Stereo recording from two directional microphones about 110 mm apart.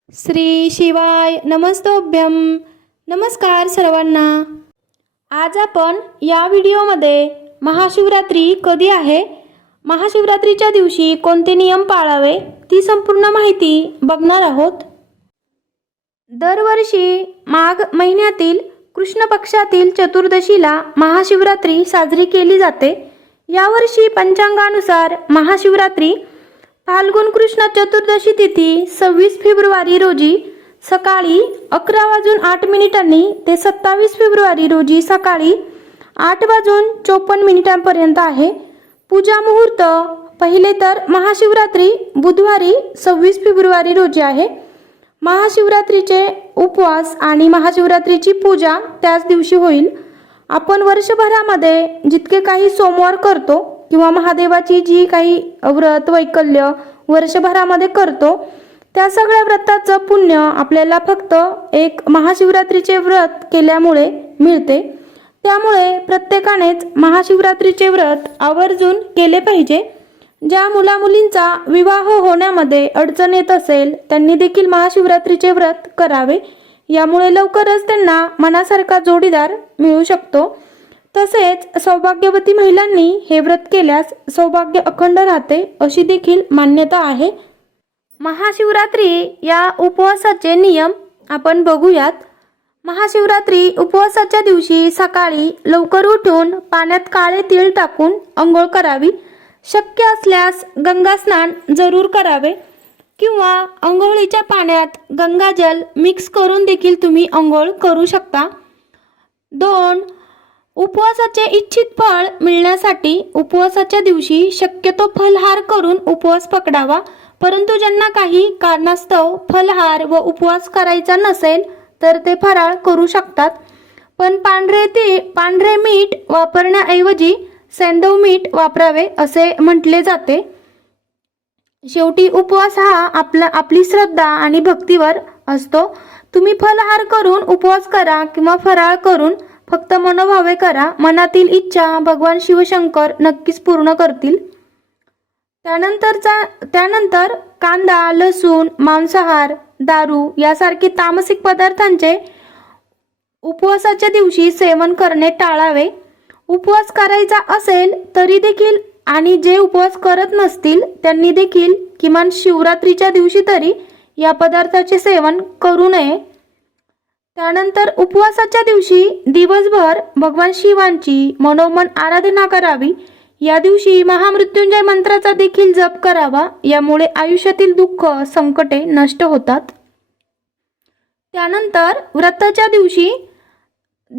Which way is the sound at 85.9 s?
65° right (ahead or behind).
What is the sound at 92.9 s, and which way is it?
A woman's voice, 30° right (ahead or behind).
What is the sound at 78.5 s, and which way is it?
A woman's voice, 40° right (ahead or behind).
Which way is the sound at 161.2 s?
35° right (ahead or behind).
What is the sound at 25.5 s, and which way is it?
A woman's voice, 20° right (ahead or behind).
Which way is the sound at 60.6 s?
45° right (ahead or behind).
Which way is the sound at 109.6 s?
90° right.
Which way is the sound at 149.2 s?
35° right (ahead or behind).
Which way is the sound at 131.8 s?
45° right (ahead or behind).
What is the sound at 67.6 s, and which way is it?
A woman's voice, 50° right (ahead or behind).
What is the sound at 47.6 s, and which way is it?
A woman's voice, 35° right (ahead or behind).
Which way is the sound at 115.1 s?
60° right (ahead or behind).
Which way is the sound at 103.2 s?
90° right.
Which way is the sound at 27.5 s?
35° right (ahead or behind).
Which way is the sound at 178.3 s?
30° right (ahead or behind).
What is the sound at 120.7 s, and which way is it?
Speech, 40° right (ahead or behind).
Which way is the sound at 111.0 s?
65° right (ahead or behind).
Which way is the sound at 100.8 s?
50° right (ahead or behind).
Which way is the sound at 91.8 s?
40° right (ahead or behind).